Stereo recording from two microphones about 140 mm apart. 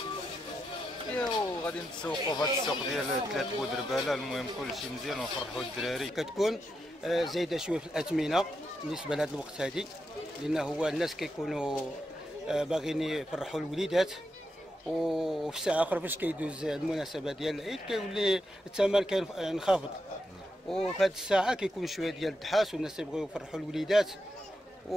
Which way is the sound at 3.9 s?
Centre (ahead or behind).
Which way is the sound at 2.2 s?
30° left (ahead or behind).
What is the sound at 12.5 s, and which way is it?
Speech, 5° right (ahead or behind).